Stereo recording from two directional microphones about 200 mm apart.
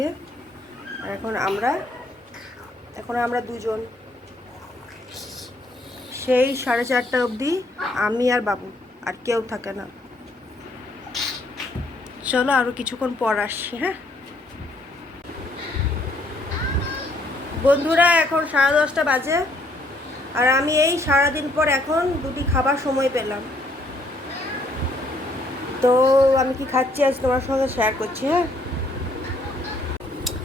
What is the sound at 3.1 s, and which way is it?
A woman's voice, 15° right (ahead or behind).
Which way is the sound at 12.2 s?
5° right (ahead or behind).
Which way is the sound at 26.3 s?
10° right (ahead or behind).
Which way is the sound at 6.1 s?
10° right (ahead or behind).